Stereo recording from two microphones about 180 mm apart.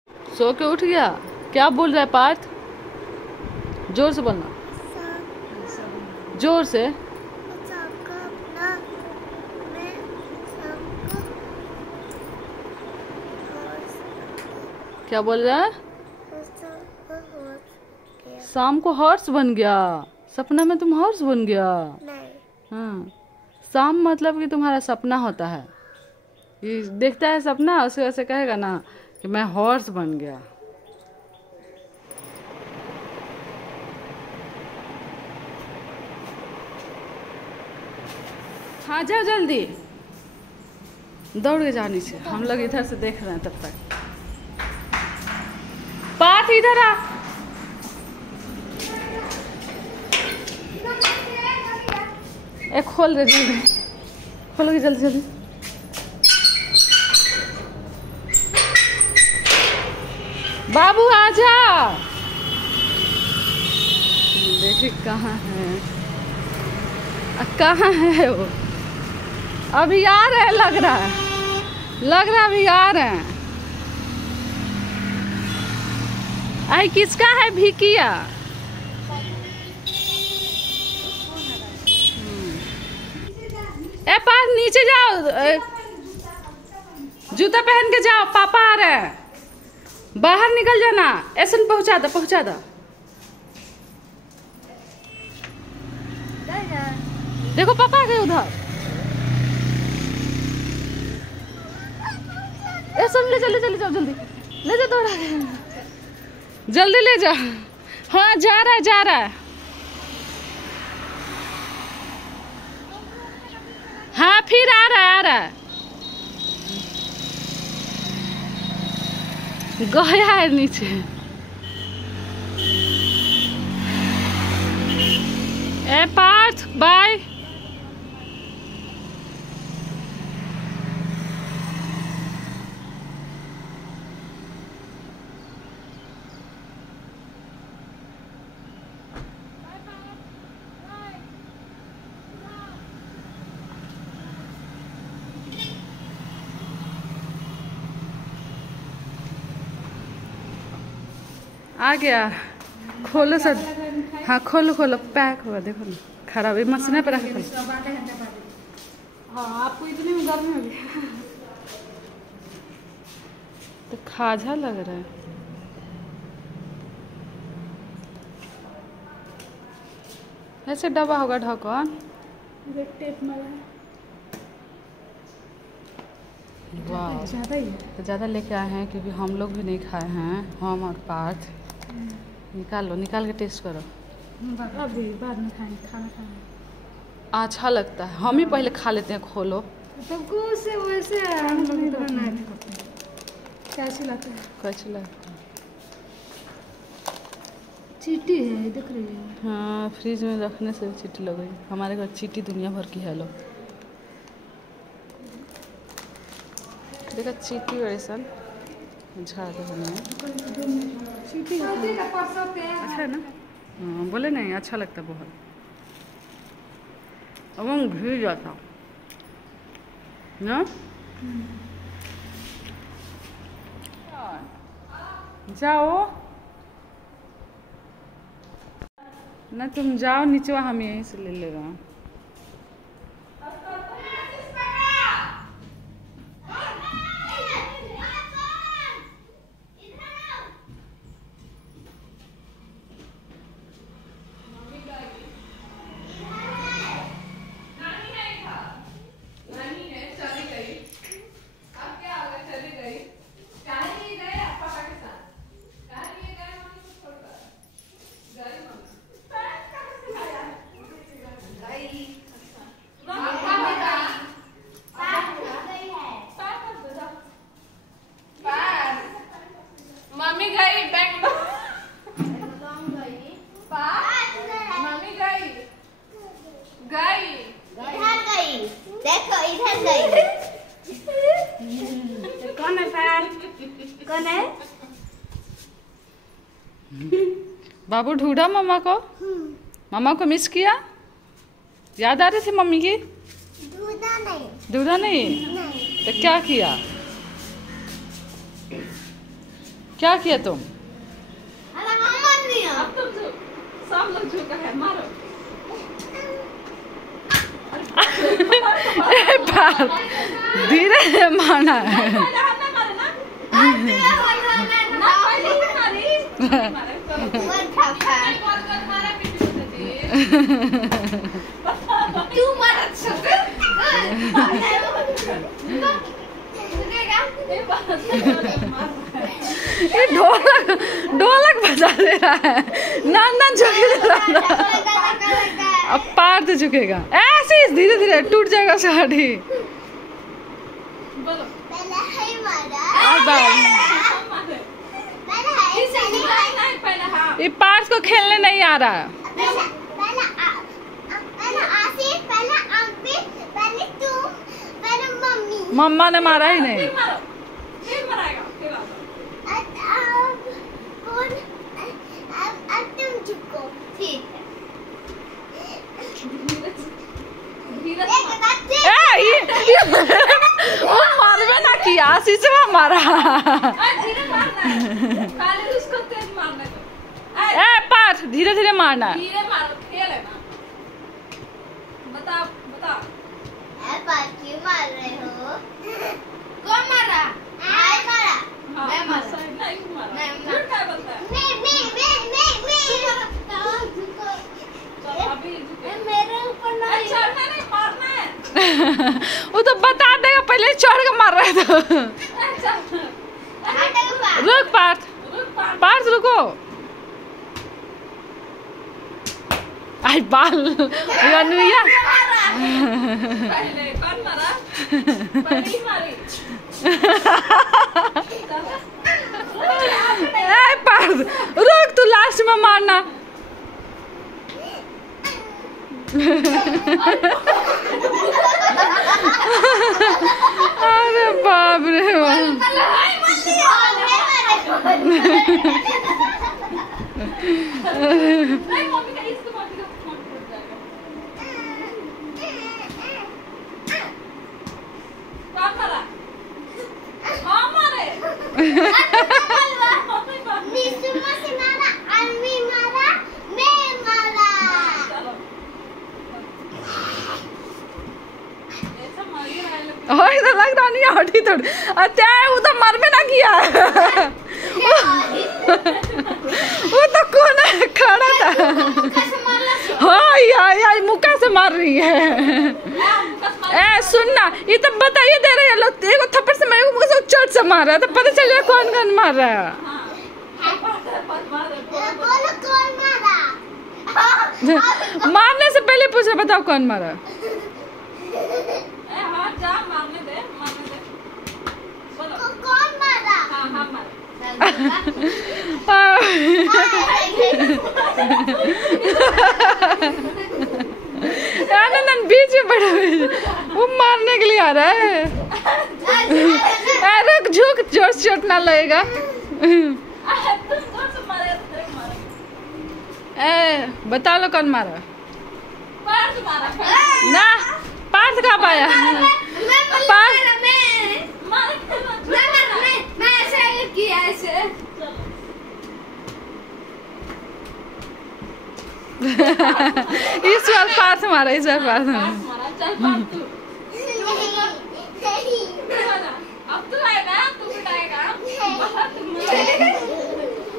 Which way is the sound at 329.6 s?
5° right (ahead or behind).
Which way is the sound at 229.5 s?
10° right (ahead or behind).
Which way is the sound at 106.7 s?
Centre (ahead or behind).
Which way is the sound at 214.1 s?
10° right (ahead or behind).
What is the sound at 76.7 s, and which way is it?
Speech, 5° right (ahead or behind).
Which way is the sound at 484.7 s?
5° right (ahead or behind).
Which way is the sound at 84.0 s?
Centre (ahead or behind).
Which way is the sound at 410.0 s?
Centre (ahead or behind).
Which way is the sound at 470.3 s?
5° right (ahead or behind).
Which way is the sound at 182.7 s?
5° right (ahead or behind).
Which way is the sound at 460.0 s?
5° right (ahead or behind).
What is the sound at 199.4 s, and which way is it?
Speech, 5° right (ahead or behind).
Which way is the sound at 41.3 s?
Centre (ahead or behind).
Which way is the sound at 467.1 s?
10° right (ahead or behind).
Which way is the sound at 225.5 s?
15° right (ahead or behind).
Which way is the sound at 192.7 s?
Centre (ahead or behind).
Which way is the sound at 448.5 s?
5° right (ahead or behind).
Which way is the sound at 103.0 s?
25° left (ahead or behind).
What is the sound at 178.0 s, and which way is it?
A woman's voice, 5° right (ahead or behind).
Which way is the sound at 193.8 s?
20° right (ahead or behind).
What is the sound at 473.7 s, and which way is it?
A woman's voice, 5° right (ahead or behind).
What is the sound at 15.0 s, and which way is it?
Speech, centre (ahead or behind).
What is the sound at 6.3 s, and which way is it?
Speech, 5° right (ahead or behind).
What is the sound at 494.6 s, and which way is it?
Speech, 5° right (ahead or behind).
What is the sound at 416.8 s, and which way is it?
A woman's voice, 5° right (ahead or behind).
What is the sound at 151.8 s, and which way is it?
A woman's voice, 10° right (ahead or behind).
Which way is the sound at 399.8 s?
Centre (ahead or behind).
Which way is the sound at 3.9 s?
5° right (ahead or behind).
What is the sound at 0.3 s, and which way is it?
Speech, centre (ahead or behind).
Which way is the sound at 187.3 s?
Centre (ahead or behind).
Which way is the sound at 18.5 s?
5° right (ahead or behind).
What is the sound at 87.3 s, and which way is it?
A woman's voice, 5° right (ahead or behind).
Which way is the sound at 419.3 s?
5° right (ahead or behind).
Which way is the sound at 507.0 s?
5° right (ahead or behind).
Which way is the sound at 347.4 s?
5° right (ahead or behind).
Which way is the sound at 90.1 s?
5° right (ahead or behind).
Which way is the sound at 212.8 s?
10° right (ahead or behind).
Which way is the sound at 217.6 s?
15° right (ahead or behind).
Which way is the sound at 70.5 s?
10° right (ahead or behind).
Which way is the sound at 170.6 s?
5° right (ahead or behind).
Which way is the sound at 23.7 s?
5° right (ahead or behind).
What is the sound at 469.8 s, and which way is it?
Music, 5° right (ahead or behind).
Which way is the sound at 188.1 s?
5° right (ahead or behind).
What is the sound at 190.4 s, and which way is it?
Speech, 10° left (ahead or behind).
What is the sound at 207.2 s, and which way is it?
Speech, centre (ahead or behind).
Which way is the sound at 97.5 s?
Centre (ahead or behind).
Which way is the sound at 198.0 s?
Centre (ahead or behind).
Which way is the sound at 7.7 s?
10° right (ahead or behind).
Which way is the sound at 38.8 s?
5° left (ahead or behind).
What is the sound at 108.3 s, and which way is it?
A woman's voice, 15° left (ahead or behind).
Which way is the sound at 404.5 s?
Centre (ahead or behind).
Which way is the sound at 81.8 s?
55° right (ahead or behind).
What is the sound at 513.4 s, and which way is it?
Speech, centre (ahead or behind).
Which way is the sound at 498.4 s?
5° right (ahead or behind).